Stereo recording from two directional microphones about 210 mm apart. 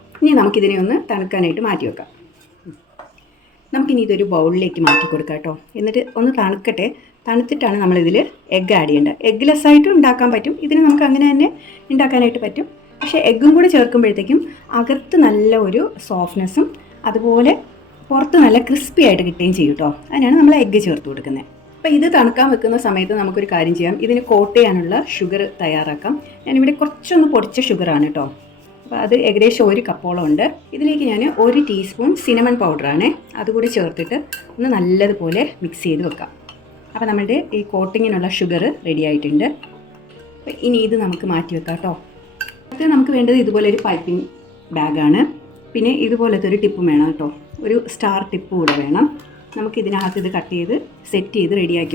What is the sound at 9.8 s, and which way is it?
A woman's voice, 40° left (ahead or behind).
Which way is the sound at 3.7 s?
40° left (ahead or behind).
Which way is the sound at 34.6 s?
40° left (ahead or behind).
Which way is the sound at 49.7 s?
35° left (ahead or behind).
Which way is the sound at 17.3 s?
45° left (ahead or behind).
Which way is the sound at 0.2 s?
40° left (ahead or behind).